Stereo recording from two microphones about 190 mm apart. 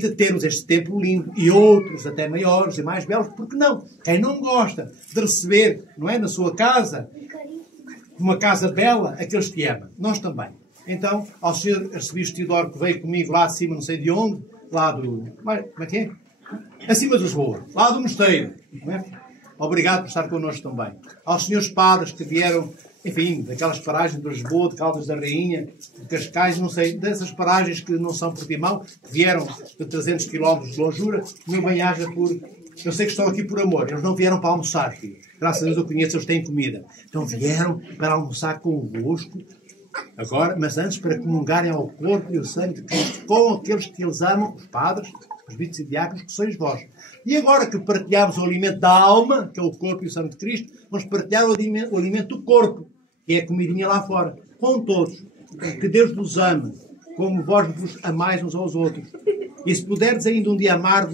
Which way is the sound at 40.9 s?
20° left (ahead or behind).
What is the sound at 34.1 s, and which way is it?
Speech, 20° left (ahead or behind).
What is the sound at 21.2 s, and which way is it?
A man's voice, 20° left (ahead or behind).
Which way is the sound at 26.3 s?
15° left (ahead or behind).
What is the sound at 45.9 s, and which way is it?
Speech, 15° left (ahead or behind).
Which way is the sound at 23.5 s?
20° left (ahead or behind).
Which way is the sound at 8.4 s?
15° left (ahead or behind).